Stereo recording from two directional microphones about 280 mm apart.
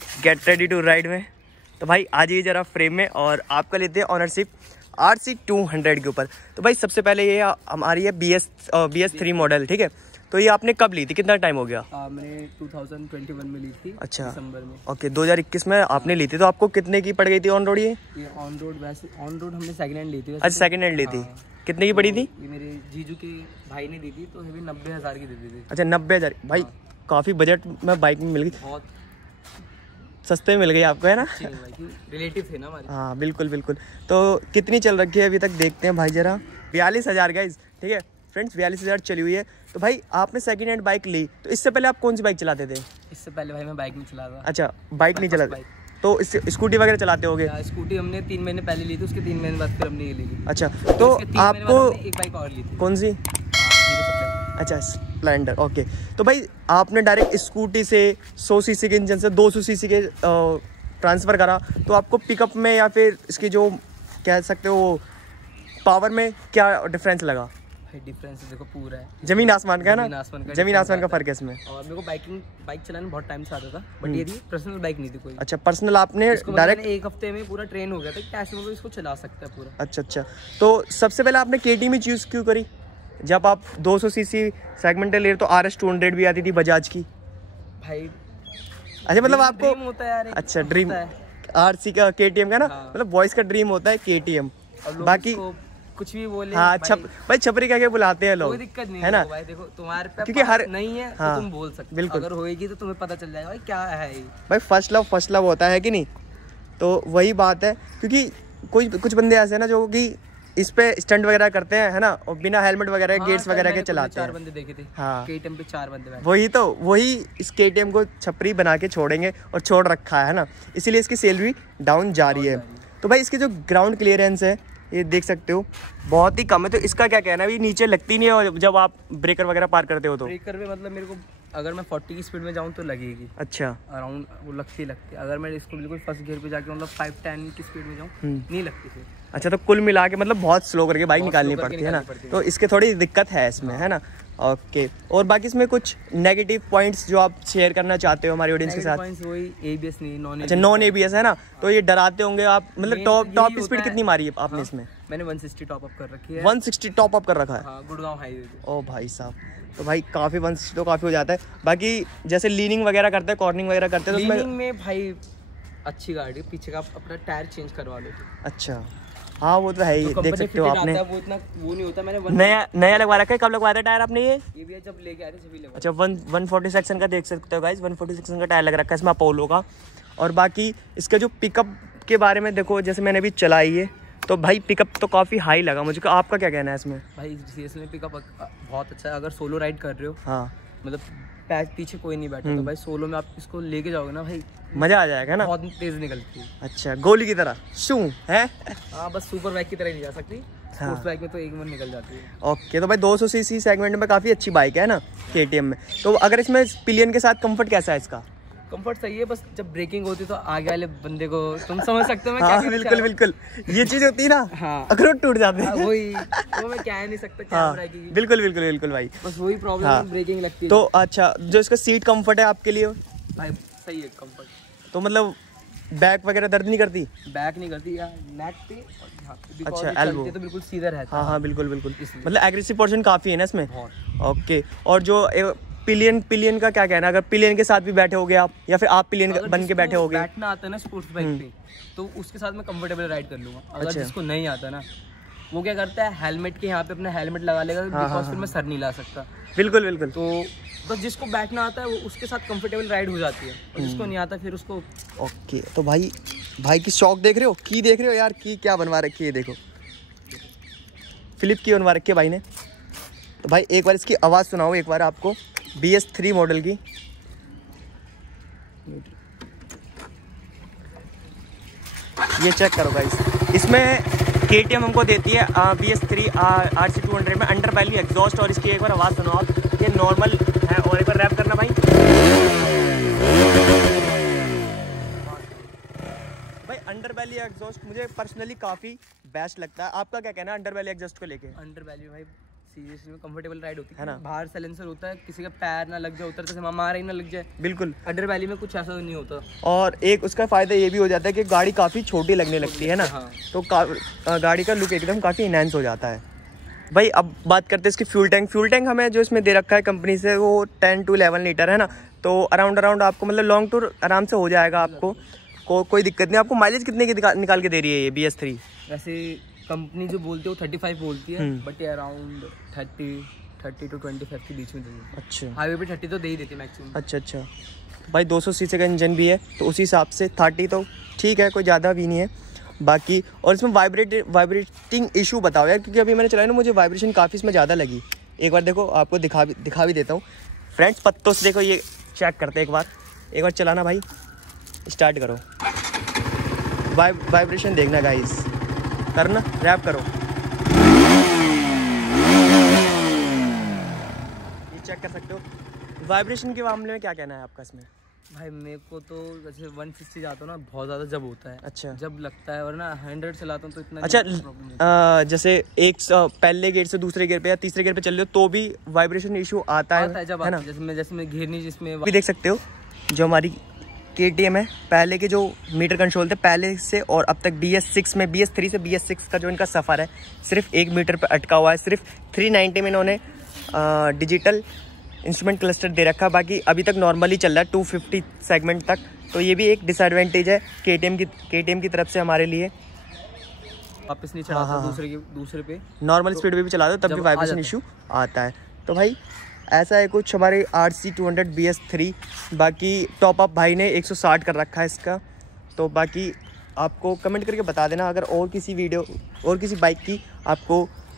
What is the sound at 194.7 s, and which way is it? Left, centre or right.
Speech, centre.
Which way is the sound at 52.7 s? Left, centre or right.
Centre.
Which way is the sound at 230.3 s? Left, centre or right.
Centre.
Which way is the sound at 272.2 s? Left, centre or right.
Centre.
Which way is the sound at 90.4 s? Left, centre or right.
Centre.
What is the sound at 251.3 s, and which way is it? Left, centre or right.
Speech, centre.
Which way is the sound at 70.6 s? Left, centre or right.
Centre.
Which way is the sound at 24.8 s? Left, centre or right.
Centre.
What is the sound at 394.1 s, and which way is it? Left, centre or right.
Speech, centre.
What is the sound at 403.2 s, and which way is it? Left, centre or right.
A man's voice, centre.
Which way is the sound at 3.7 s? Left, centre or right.
Centre.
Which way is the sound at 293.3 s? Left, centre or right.
Centre.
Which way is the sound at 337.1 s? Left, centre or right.
Centre.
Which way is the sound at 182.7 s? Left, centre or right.
Centre.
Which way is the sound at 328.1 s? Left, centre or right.
Centre.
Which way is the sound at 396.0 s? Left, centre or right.
Centre.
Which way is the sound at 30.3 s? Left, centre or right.
Centre.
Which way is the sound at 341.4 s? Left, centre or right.
Centre.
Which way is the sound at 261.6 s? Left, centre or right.
Centre.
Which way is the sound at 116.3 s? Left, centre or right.
Centre.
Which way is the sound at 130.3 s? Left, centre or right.
Centre.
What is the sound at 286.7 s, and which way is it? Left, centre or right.
Speech, centre.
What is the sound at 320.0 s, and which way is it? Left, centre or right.
Speech, centre.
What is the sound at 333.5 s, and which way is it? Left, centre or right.
Speech, centre.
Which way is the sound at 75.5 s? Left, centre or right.
Centre.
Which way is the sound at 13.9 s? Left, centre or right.
Centre.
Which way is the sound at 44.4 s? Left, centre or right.
Centre.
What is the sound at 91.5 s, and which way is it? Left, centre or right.
A man's voice, centre.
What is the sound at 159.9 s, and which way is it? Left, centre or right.
Speech, centre.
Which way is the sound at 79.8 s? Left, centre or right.
Centre.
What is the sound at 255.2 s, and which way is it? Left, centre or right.
Speech, right.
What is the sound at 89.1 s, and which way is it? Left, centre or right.
Speech, centre.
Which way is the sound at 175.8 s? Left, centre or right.
Centre.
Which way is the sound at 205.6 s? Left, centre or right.
Centre.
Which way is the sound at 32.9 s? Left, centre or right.
Centre.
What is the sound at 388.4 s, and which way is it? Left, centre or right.
A man's voice, centre.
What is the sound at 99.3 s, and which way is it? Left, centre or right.
A man's voice, centre.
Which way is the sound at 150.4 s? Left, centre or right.
Centre.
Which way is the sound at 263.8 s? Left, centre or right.
Centre.